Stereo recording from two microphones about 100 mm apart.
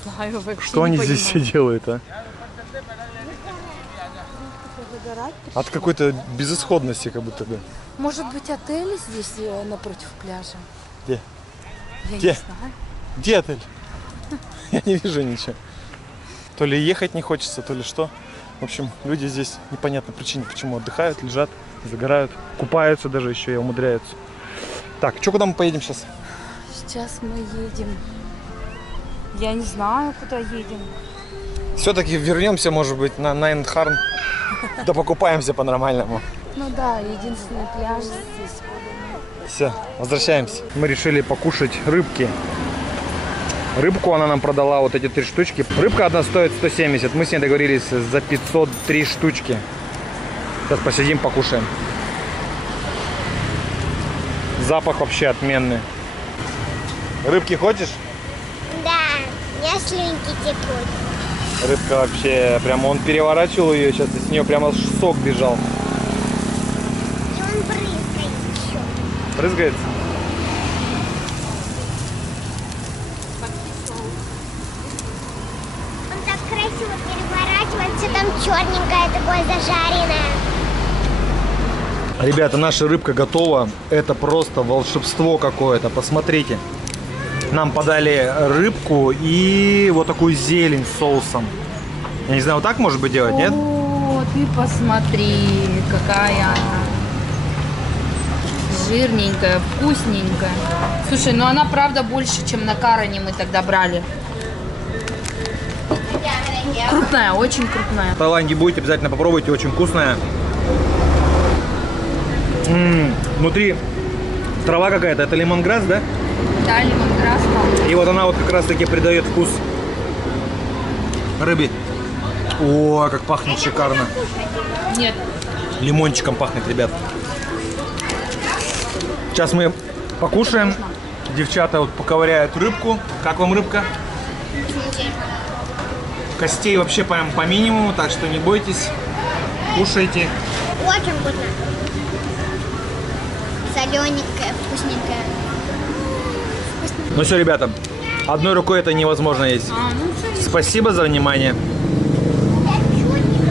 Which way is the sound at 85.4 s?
15° left (ahead or behind).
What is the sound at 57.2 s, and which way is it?
Speech, centre (ahead or behind).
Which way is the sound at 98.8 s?
Centre (ahead or behind).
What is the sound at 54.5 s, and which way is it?
Speech, centre (ahead or behind).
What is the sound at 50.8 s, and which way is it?
Speech, 15° right (ahead or behind).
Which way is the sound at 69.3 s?
Centre (ahead or behind).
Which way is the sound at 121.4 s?
Centre (ahead or behind).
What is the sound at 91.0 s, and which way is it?
Speech, 30° left (ahead or behind).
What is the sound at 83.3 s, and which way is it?
Speech, centre (ahead or behind).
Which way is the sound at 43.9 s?
5° right (ahead or behind).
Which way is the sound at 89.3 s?
35° right (ahead or behind).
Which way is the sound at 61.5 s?
Centre (ahead or behind).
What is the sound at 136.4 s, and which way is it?
Speech, centre (ahead or behind).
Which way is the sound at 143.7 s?
Centre (ahead or behind).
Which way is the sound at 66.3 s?
Centre (ahead or behind).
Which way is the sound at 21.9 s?
Centre (ahead or behind).